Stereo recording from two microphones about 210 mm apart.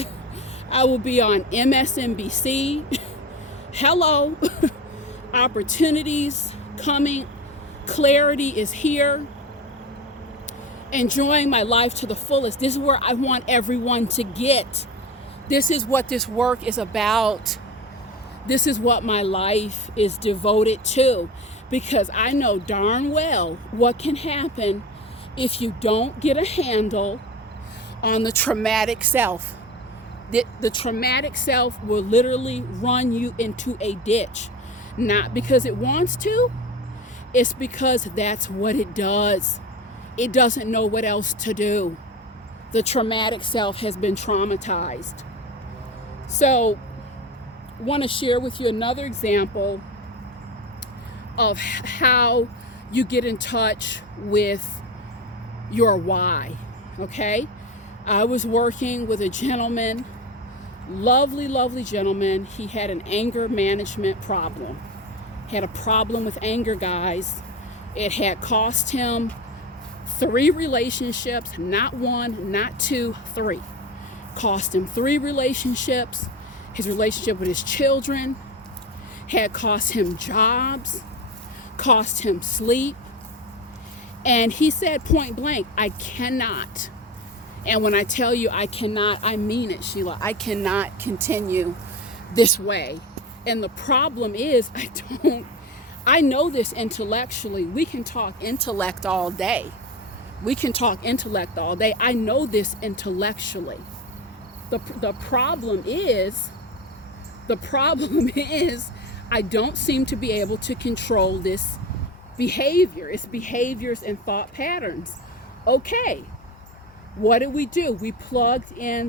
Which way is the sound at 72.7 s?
55° left (ahead or behind).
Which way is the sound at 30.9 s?
50° left (ahead or behind).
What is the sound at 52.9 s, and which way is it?
Speech, 60° left (ahead or behind).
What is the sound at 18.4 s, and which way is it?
Speech, 60° left (ahead or behind).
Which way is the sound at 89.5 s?
55° left (ahead or behind).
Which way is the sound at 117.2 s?
40° left (ahead or behind).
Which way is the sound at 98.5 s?
25° left (ahead or behind).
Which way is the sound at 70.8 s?
60° left (ahead or behind).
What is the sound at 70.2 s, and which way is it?
Speech, 50° left (ahead or behind).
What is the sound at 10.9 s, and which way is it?
Speech, 35° left (ahead or behind).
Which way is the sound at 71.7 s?
45° left (ahead or behind).